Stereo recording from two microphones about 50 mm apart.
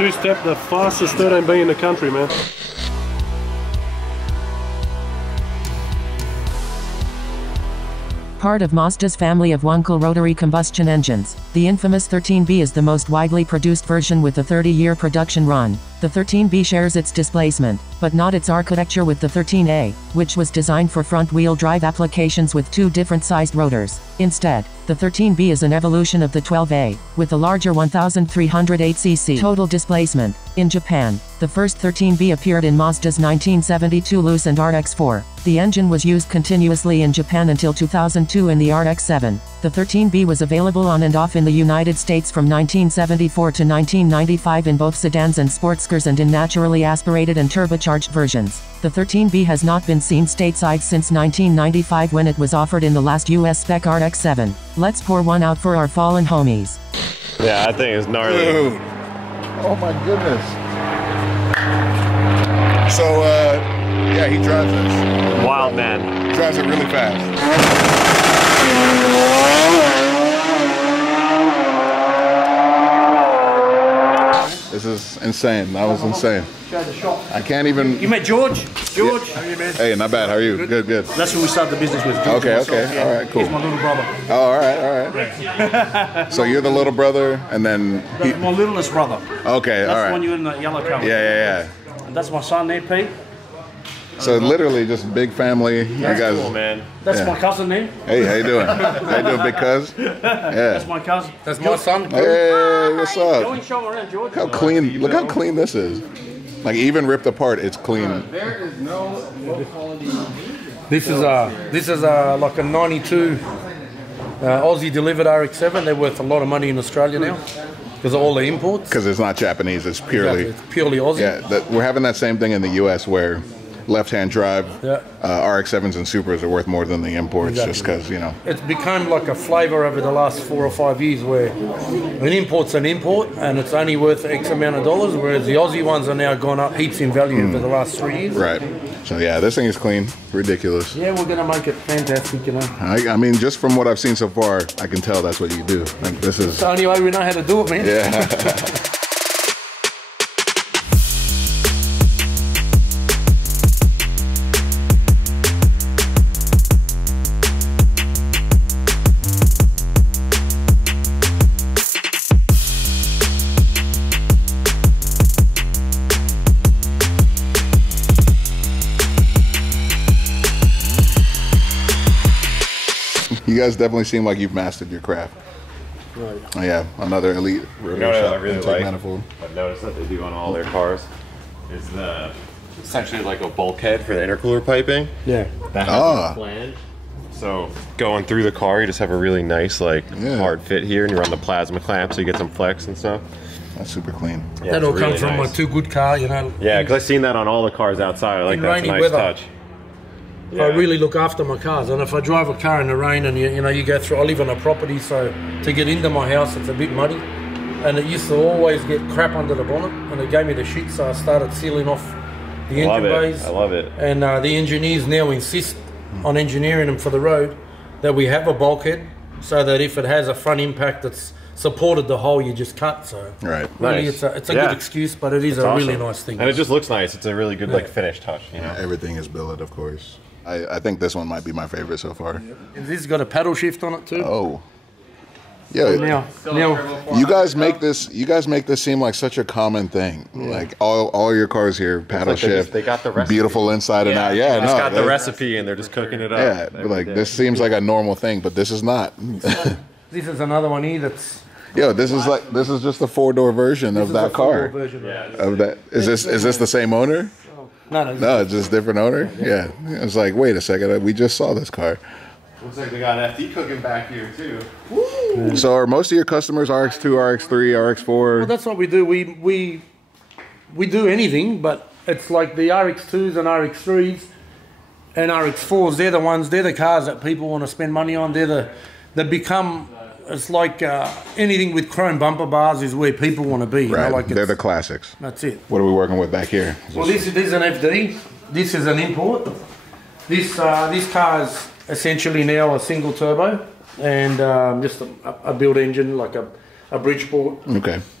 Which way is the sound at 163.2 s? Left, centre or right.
Centre.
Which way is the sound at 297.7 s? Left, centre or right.
Centre.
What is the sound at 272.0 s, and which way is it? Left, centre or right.
Speech, right.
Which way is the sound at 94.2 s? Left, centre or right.
Centre.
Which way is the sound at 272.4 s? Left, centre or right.
Centre.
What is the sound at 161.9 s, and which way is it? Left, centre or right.
Music, centre.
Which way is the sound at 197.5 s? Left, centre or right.
Right.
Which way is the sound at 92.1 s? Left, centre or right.
Centre.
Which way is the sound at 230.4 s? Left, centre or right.
Centre.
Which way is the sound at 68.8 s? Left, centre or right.
Centre.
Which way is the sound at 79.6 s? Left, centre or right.
Centre.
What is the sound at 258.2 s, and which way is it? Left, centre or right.
Speech, centre.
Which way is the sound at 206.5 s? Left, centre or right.
Centre.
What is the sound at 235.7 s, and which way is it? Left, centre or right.
Speech, centre.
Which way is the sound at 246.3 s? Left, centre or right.
Centre.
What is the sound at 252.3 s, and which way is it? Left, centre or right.
Speech, centre.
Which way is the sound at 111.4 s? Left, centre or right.
Centre.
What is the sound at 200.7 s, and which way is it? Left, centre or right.
A man's voice, centre.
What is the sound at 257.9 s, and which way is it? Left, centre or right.
A man's voice, left.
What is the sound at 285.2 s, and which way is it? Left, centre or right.
A man's voice, centre.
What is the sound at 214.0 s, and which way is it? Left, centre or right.
A man's voice, centre.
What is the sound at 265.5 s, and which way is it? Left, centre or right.
Speech, centre.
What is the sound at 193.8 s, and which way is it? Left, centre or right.
A man's voice, centre.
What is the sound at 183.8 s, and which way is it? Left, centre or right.
A man's voice, centre.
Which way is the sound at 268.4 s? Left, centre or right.
Centre.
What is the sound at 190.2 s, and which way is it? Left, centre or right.
Speech, centre.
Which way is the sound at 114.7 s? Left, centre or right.
Centre.